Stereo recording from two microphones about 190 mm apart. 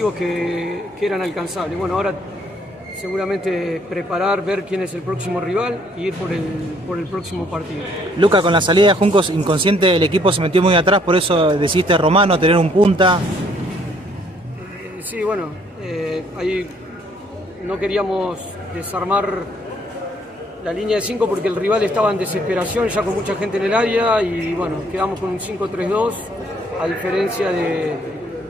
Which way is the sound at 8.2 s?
25° right (ahead or behind).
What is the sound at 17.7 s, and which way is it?
Speech, 5° right (ahead or behind).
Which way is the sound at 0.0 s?
Centre (ahead or behind).